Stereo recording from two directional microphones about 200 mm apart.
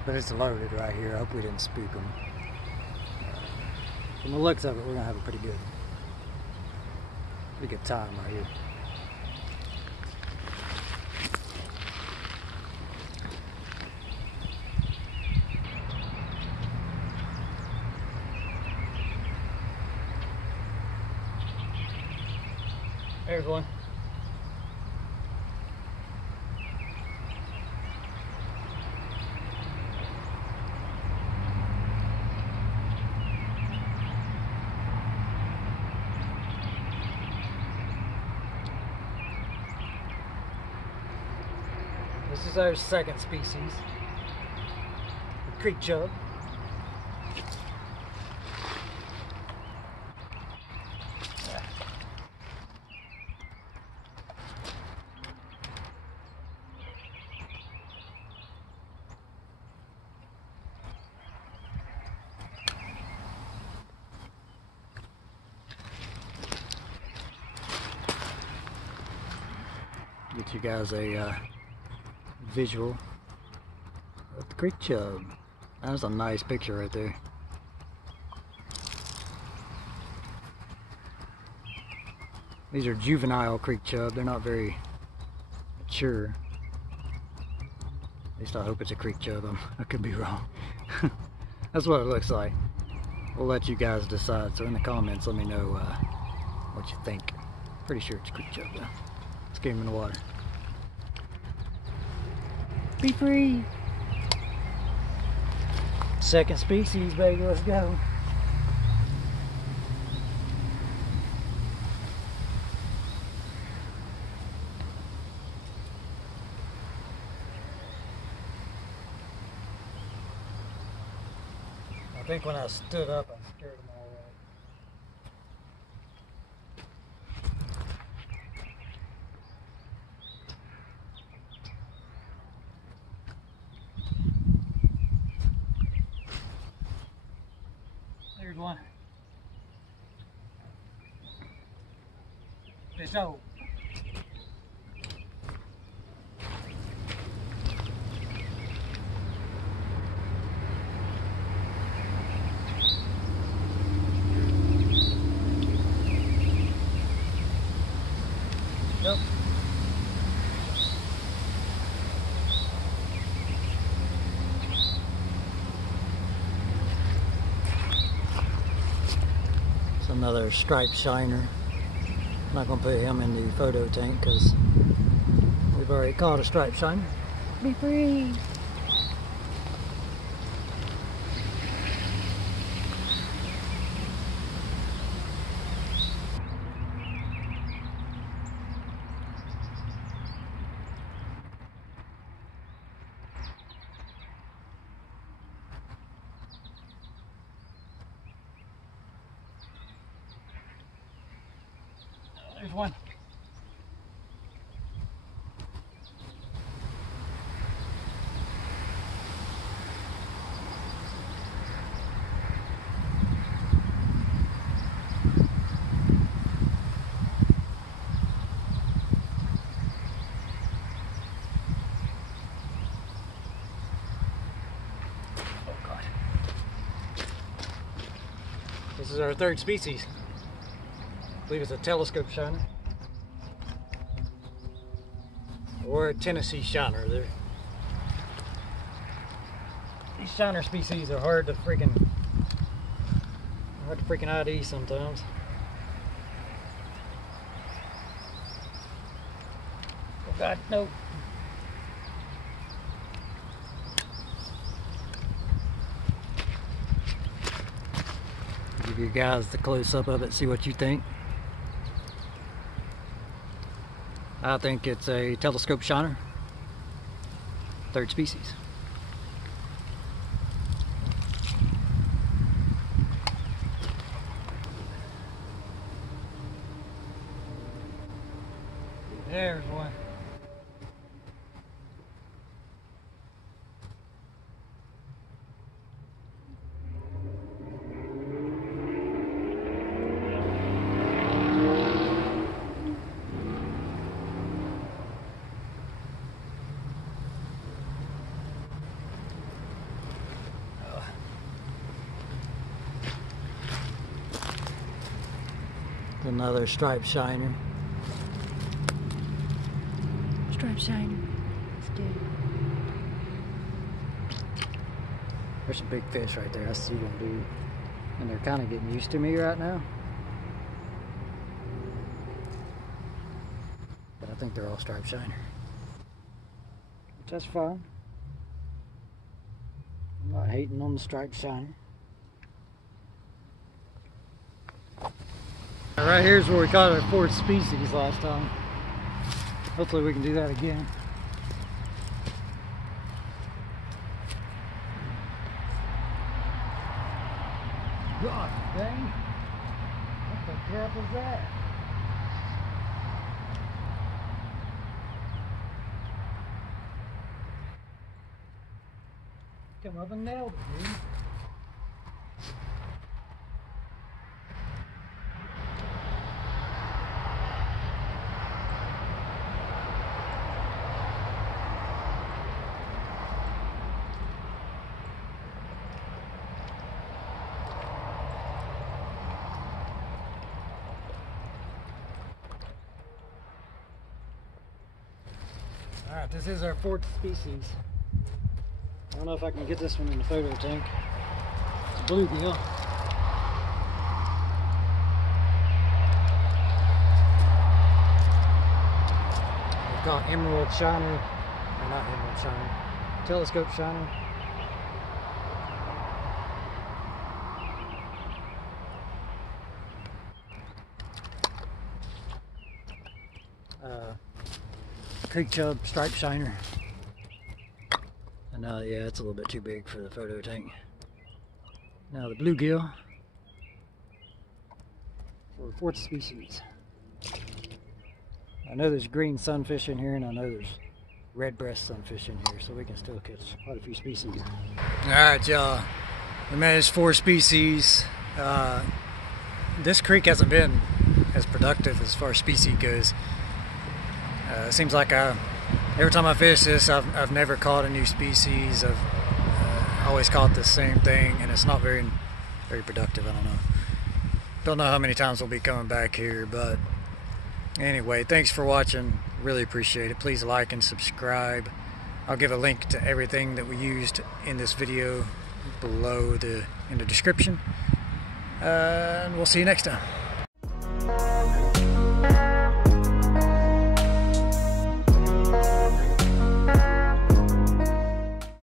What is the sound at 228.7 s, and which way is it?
Vehicle, 5° left (ahead or behind).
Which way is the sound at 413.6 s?
15° left (ahead or behind).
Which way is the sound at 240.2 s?
10° left (ahead or behind).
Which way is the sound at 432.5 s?
20° left (ahead or behind).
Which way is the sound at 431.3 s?
10° left (ahead or behind).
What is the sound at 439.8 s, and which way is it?
Speech, 10° right (ahead or behind).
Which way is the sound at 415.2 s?
10° left (ahead or behind).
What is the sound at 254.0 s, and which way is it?
Chop, 10° left (ahead or behind).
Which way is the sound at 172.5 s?
20° right (ahead or behind).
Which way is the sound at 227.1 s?
5° right (ahead or behind).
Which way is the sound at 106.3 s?
5° right (ahead or behind).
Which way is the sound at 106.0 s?
10° right (ahead or behind).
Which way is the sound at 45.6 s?
10° right (ahead or behind).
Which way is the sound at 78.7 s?
5° left (ahead or behind).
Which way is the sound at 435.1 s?
15° right (ahead or behind).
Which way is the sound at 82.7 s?
5° right (ahead or behind).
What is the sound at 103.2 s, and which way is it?
Speech, 5° left (ahead or behind).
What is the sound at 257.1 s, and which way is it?
Walk, 5° left (ahead or behind).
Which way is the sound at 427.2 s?
35° left (ahead or behind).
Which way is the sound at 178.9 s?
55° right (ahead or behind).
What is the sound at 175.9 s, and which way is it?
Speech, 20° right (ahead or behind).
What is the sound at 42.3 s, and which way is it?
Speech, 5° right (ahead or behind).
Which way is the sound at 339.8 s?
Centre (ahead or behind).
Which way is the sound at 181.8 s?
45° right (ahead or behind).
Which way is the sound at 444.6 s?
15° right (ahead or behind).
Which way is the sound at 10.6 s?
10° right (ahead or behind).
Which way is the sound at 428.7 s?
10° left (ahead or behind).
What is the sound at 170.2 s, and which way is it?
Speech, 20° right (ahead or behind).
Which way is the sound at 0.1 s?
15° right (ahead or behind).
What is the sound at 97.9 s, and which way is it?
Speech, 5° right (ahead or behind).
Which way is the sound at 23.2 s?
5° right (ahead or behind).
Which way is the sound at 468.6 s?
15° right (ahead or behind).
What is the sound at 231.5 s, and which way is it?
Speech, centre (ahead or behind).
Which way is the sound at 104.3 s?
25° left (ahead or behind).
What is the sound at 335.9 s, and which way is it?
Speech, 10° right (ahead or behind).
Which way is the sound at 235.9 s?
Centre (ahead or behind).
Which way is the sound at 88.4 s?
5° right (ahead or behind).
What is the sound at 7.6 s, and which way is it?
Speech, 15° right (ahead or behind).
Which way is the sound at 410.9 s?
20° left (ahead or behind).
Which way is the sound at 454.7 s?
15° right (ahead or behind).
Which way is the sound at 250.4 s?
5° left (ahead or behind).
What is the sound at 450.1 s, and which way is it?
Speech, 15° right (ahead or behind).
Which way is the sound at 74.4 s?
10° right (ahead or behind).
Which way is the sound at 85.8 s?
Centre (ahead or behind).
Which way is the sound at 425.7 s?
15° left (ahead or behind).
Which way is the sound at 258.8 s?
5° right (ahead or behind).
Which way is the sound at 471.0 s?
Centre (ahead or behind).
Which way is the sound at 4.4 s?
10° right (ahead or behind).